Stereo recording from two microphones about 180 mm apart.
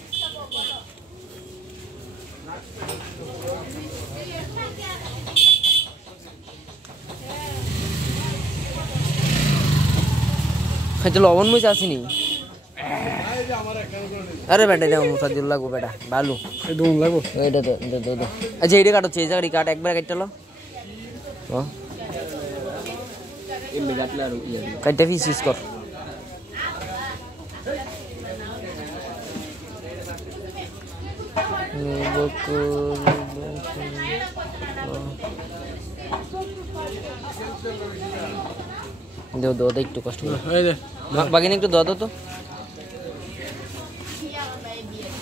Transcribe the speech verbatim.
খাইতে লবণ মরিচ আসেনি আরে বেটা এটা মুসাদুল লাগবো বেটা ভালো এটা লাগবো এটা তো দে দে আচ্ছা এইটা কাটো চেয়ে জায়গা কাট একবার কাটতে লো ও এমনি কাটলে আর ইয়া কাটতে পিস পিস কর বকুল দেও দাও একটু কষ্ট করে এই দে বাগিনি একটু দাও তো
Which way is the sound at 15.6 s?
5° left (ahead or behind).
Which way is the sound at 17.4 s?
45° left (ahead or behind).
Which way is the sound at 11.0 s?
5° left (ahead or behind).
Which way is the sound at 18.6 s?
15° left (ahead or behind).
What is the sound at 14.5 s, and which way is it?
Speech, 10° left (ahead or behind).